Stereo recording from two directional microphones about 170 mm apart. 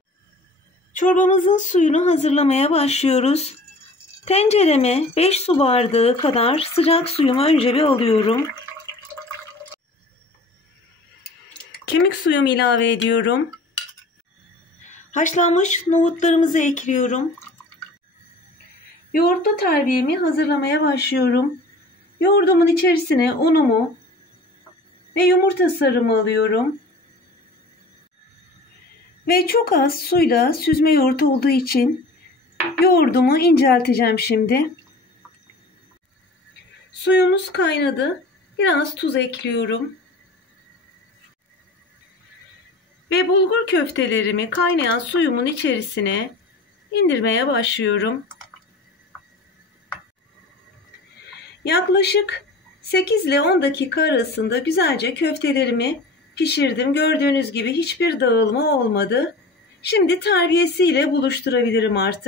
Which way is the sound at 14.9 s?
45° left (ahead or behind).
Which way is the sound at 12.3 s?
90° left.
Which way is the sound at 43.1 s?
90° left.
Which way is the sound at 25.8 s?
75° left (ahead or behind).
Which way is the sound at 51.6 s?
75° left (ahead or behind).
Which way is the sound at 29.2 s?
60° left (ahead or behind).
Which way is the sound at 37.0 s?
90° left.